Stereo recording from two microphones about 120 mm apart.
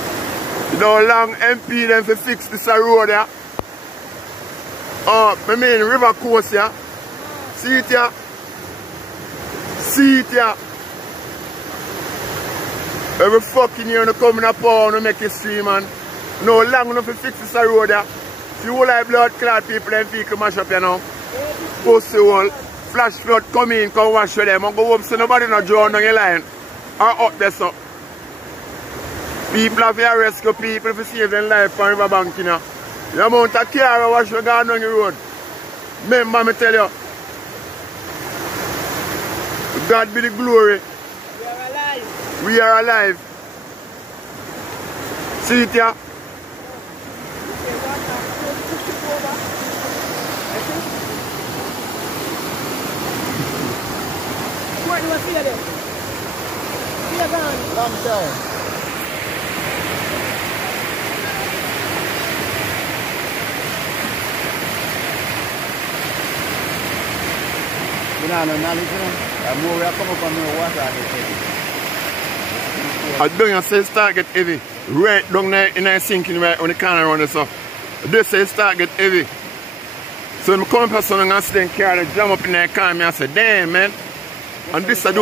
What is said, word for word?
You know, long M P them to fix this road here. Oh, I mean River Coast here. See it here. See it here. Every fucking year you come in a power and make history, man. No long enough to fix this road here. See all like blood clad people and vehicle mash up, you know. Pussy hole. Flash flood come in, come wash with them and go home so nobody not drown on your line. Or up there so. People have to rescue people to save their life from riverbank, you know. The amount of care I wash your garden on the road. Remember me tell you. God be the glory. We are alive. We are alive. See it here? What do you see there? See again. Long time. You know, no knowledge, you know. The more we come up on the water, I get heavy. I don't you say start get heavy. Right down there in the sinking right on the corner around this up. This say start get heavy. So when I come up with something and then carry the jam up in the car, I say, damn man. And this I do.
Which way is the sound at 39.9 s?
5° left (ahead or behind).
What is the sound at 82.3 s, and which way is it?
Speech, 5° left (ahead or behind).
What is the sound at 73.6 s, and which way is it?
Speech, 10° right (ahead or behind).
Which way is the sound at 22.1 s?
20° left (ahead or behind).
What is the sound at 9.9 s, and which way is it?
Speech, 20° left (ahead or behind).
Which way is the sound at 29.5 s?
5° left (ahead or behind).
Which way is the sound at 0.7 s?
5° left (ahead or behind).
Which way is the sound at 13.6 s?
20° left (ahead or behind).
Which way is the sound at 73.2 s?
5° left (ahead or behind).